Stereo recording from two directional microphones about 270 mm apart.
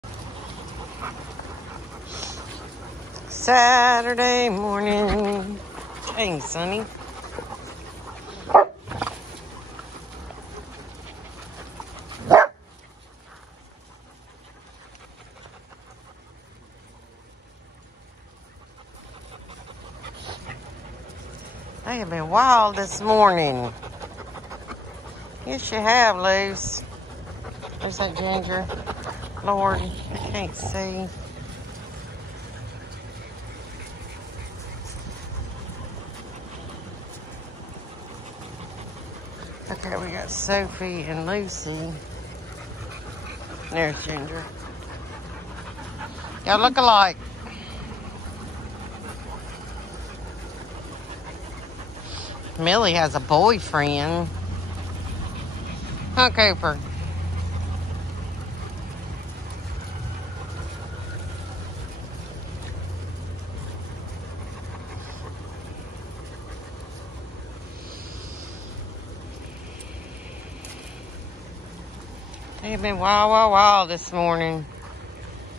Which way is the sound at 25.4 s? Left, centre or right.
Centre.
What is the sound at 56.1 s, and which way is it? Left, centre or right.
Speech, centre.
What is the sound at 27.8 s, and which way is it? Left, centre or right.
Speech, right.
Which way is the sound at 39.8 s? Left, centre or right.
Centre.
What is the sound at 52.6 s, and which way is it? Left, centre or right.
Speech, centre.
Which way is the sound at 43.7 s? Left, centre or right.
Centre.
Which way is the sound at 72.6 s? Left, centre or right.
Centre.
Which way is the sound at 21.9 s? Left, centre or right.
Centre.